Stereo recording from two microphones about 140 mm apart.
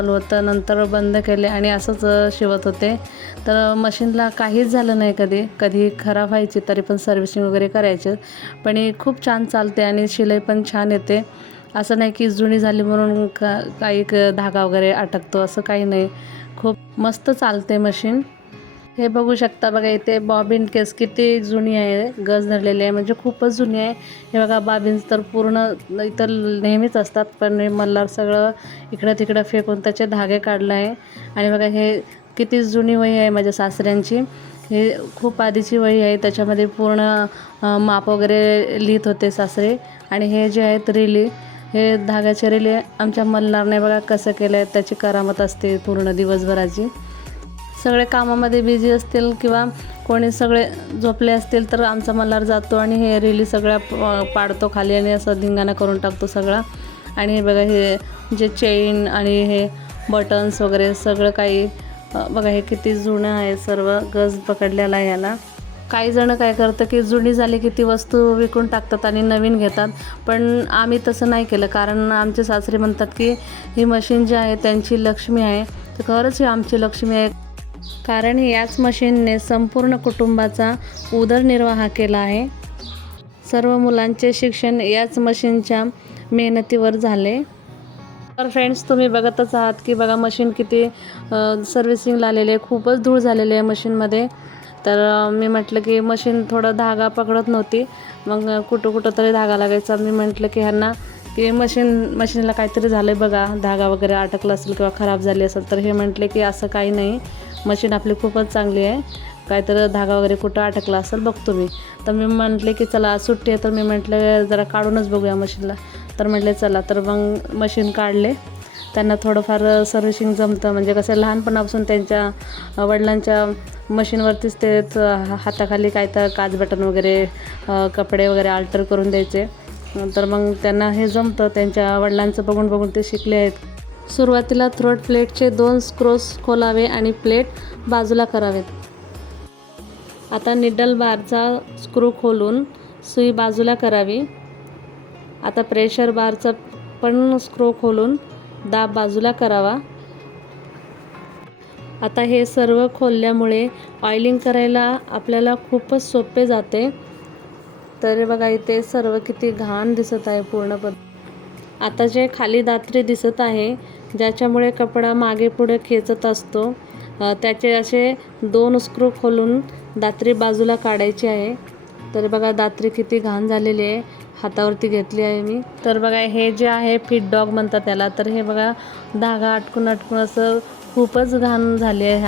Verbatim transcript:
होतं, नंतर बंद केले आणि असंच शिवत होते. तर मशीनला काहीच झालं नाही, कधी कधी खराब व्हायची तरी पण सर्व्हिसिंग वगैरे करायचे. पण ही खूप छान चालते आणि शिलाई पण छान येते. असं नाही की जुनी झाली म्हणून का काही धागा वगैरे अटकतो, असं काही नाही. खूप मस्त चालते मशीन. हे बघू शकता बघा, इथे बॉबिन केस किती जुनी आहे, गज धरलेली आहे, म्हणजे खूपच जुनी आहे. हे बघा बॉबिन्स तर पूर्ण इतर नेहमीच असतात, पण मल्हार सगळं इकडं तिकडं फेकून त्याचे धागे काढले आहे. आणि बघा हे किती जुनी वही आहे माझ्या सासऱ्यांची. हे खूप आधीची वही आहे, त्याच्यामध्ये पूर्ण माप वगैरे लिहित होते सासरे. आणि हे जे आहेत रिली, हे धाग्याचे रिले आमच्या मल्हारने बघा कसं केलं आहे, त्याची करामत असते पूर्ण दिवसभराची. सगळे कामामध्ये बिझी असतील किंवा कोणी सगळे झोपले असतील तर आमचा मल्हार जातो आणि हे रिली सगळ्या पाडतो खाली आणि असं धिंगाणा करून टाकतो सगळा. आणि हे बघा हे जे चेन आणि हे बटन्स वगैरे सगळं काही बघा, हे किती जुनं आहे, सर्व गज पकडलेला आहे याला. काही जण काय करतं की जुनी झाली की ती वस्तू विकून टाकतात आणि नवीन घेतात, पण आम्ही तसं नाही केलं. कारण आमचे सासरे म्हणतात की ही मशीन जी आहे त्यांची लक्ष्मी आहे. तर खरंच ही आमची लक्ष्मी आहे, कारण याच मशीनने संपूर्ण कुटुंबाचा उदरनिर्वाह केला आहे. सर्व मुलांचे शिक्षण याच मशीनच्या मेहनतीवर झाले. तर फ्रेंड्स, तुम्ही बघतच आहात की बघा मशीन किती सर्व्हिसिंगला आलेली आहे, खूपच धूळ झालेली आहे मशीनमध्ये. तर मी म्हटलं की मशीन थोडं धागा पकडत नव्हती, मग कुठं कुठं तरी धागा लागायचा. मी म्हटलं की ह्यांना की मशीन मशीनला काहीतरी झालं आहे बघा, धागा वगैरे अटकला असेल किंवा खराब झाली असेल. तर हे म्हटले की असं काही नाही, मशीन आपली खूपच चांगली आहे, काहीतरी धागा वगैरे कुठं अटकला असेल बघतो मी. तर मी म्हटले की चला सुट्टी आहे, तर मी म्हटलं जरा काढूनच बघूया मशीनला. तर म्हटले चला, तर मग मशीन काढले. त्यांना थोडंफार सर्व्हिसिंग जमतं, म्हणजे कसं लहानपणापासून त्यांच्या वडिलांच्या मशीनवरतीच ते हाताखाली काय तर काच बटन वगैरे कपडे वगैरे अल्टर करून द्यायचे. तर मग त्यांना हे जमतं, त्यांच्या वडिलांचं बघून बघून ते शिकले आहेत. सुरुवातीला थ्रोट प्लेटचे दोन स्क्रोज खोलावे आणि प्लेट बाजूला करावेत. आता निडल बारचा स्क्रू खोलून सुई बाजूला करावी. आता प्रेशर बारचा पण स्क्रू खोलून दाब बाजूला करावा. आता हे सर्व खोलल्यामुळे ऑइलिंग करायला आपल्याला खूपच सोपे जाते. तर बघा इथे सर्व किती घाण दिसत आहे पूर्णपणे. आता जे खाली दात्रे दिसत आहे, ज्याच्यामुळे कपडा मागे पुढे खेचत असतो, त्याचे असे दोन स्क्रू खोलून दात्री बाजूला काढायची आहे. तर बघा दात्री किती घाण झालेली आहे, हातावरती घेतली आहे मी. तर बघा हे जे आहे फीड डॉग म्हणतात त्याला. तर हे बघा धागा अटकून अटकून असं खूपच घाण झाली आहे.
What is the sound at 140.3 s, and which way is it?
A woman's voice, 45° left (ahead or behind).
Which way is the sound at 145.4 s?
45° left (ahead or behind).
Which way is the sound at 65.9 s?
50° left (ahead or behind).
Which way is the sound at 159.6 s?
25° left (ahead or behind).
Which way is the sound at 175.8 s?
50° left (ahead or behind).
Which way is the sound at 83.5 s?
70° left (ahead or behind).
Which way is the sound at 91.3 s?
40° left (ahead or behind).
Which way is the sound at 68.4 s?
55° left (ahead or behind).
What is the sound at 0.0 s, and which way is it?
A woman's voice, 60° left (ahead or behind).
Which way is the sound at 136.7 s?
30° left (ahead or behind).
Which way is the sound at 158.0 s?
25° left (ahead or behind).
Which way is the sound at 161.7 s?
40° left (ahead or behind).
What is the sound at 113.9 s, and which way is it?
Speech, 45° left (ahead or behind).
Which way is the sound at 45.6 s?
50° left (ahead or behind).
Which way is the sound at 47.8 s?
70° left (ahead or behind).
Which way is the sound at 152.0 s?
50° left (ahead or behind).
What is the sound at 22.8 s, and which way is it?
Speech, 50° left (ahead or behind).